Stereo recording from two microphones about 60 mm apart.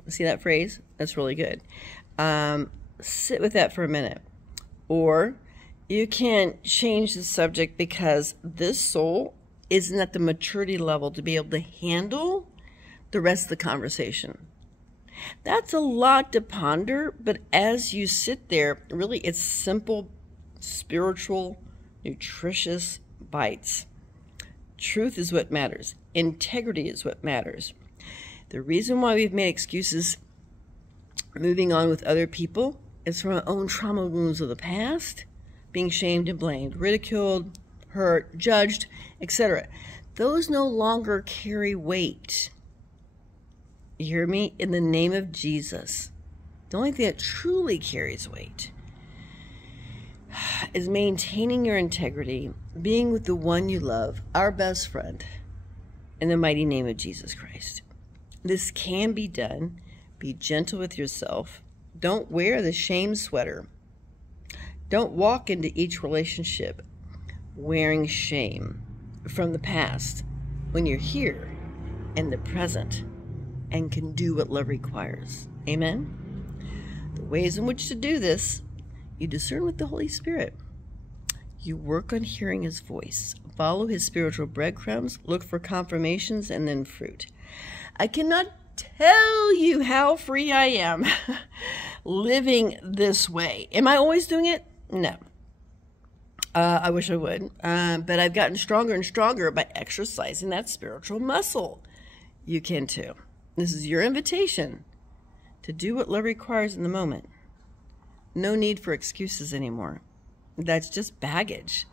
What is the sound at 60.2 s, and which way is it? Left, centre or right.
Speech, right.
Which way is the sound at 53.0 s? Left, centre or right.
Right.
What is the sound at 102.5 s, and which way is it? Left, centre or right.
Speech, right.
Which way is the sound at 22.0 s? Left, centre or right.
Right.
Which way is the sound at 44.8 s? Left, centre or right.
Right.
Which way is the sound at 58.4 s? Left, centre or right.
Right.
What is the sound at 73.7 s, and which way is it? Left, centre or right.
Speech, right.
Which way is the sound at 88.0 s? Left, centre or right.
Right.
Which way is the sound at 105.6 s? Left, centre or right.
Right.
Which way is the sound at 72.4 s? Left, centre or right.
Right.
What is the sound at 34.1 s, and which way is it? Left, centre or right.
Speech, right.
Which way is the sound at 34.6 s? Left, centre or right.
Right.